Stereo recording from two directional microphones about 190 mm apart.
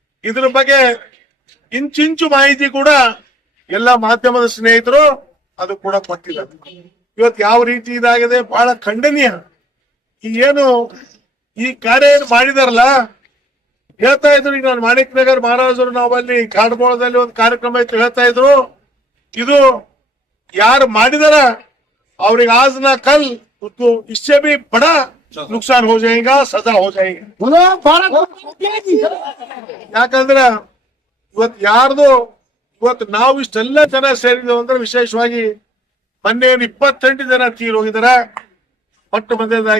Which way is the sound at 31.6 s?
5° left (ahead or behind).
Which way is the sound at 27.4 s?
15° right (ahead or behind).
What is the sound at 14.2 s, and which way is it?
A man's voice, 5° left (ahead or behind).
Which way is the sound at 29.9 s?
5° left (ahead or behind).